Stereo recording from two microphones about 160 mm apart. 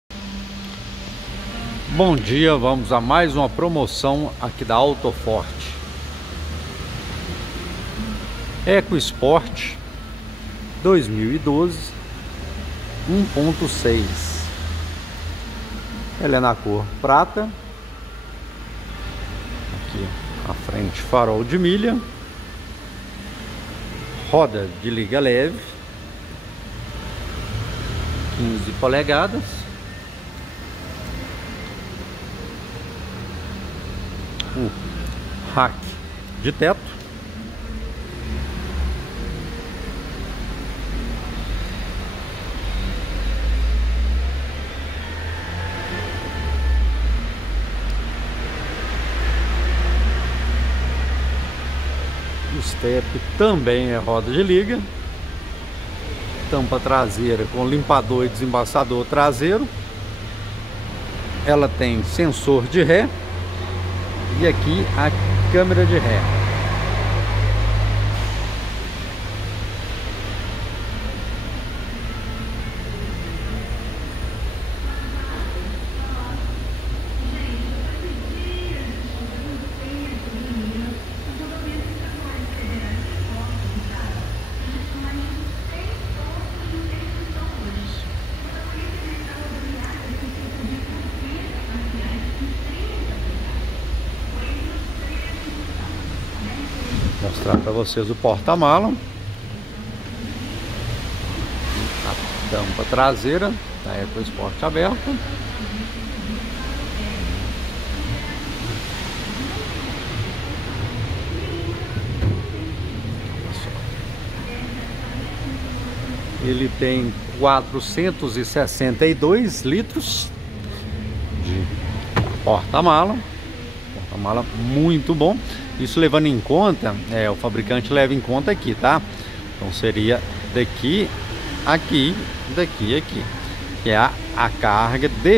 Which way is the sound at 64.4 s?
5° left (ahead or behind).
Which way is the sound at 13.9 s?
20° left (ahead or behind).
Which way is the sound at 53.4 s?
Centre (ahead or behind).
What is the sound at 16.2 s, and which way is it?
Speech, 20° left (ahead or behind).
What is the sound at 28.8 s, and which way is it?
Speech, 10° right (ahead or behind).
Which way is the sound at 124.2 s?
10° right (ahead or behind).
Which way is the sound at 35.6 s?
15° right (ahead or behind).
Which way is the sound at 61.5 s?
Centre (ahead or behind).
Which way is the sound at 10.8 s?
15° left (ahead or behind).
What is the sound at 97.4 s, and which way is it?
Speech, 10° left (ahead or behind).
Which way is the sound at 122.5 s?
5° right (ahead or behind).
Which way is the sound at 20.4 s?
Centre (ahead or behind).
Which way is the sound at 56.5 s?
5° right (ahead or behind).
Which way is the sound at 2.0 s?
5° right (ahead or behind).